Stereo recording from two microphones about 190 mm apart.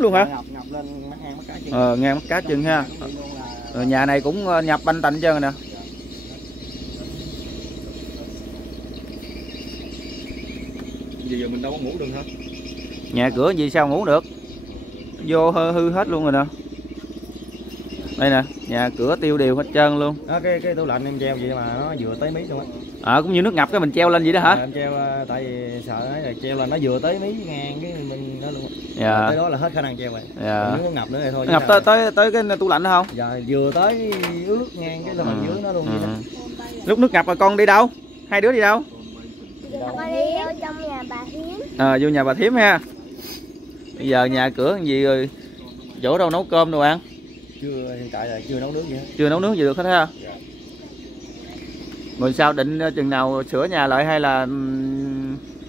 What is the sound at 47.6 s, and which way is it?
Speech, 50° left (ahead or behind).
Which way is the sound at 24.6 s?
60° left (ahead or behind).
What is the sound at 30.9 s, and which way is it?
Speech, 60° left (ahead or behind).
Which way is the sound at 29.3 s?
60° left (ahead or behind).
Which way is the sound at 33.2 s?
65° left (ahead or behind).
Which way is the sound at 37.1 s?
Centre (ahead or behind).